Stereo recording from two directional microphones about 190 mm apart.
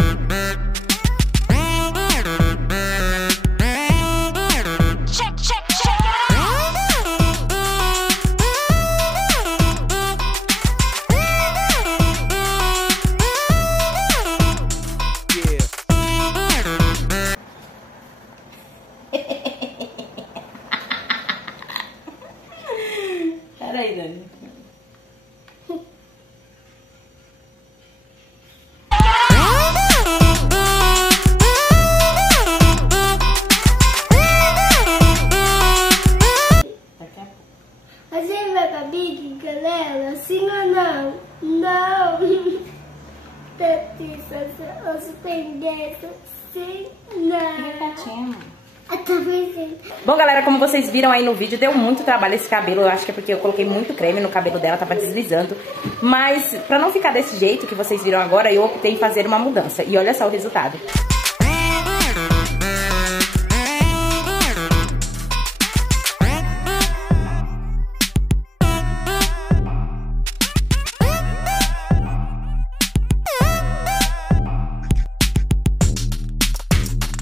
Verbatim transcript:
살아있는 A gente vai pra Big, galera? Sim ou não? Não! Tatissa, você tem dessa? Sim, não! Bom, galera, como vocês viram aí no vídeo, deu muito trabalho esse cabelo. Eu acho que é porque eu coloquei muito creme no cabelo dela, tava deslizando. Mas pra não ficar desse jeito que vocês viram agora, eu optei em fazer uma mudança. E olha só o resultado.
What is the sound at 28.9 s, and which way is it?
Music, centre (ahead or behind).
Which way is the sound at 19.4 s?
15° left (ahead or behind).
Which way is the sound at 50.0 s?
10° left (ahead or behind).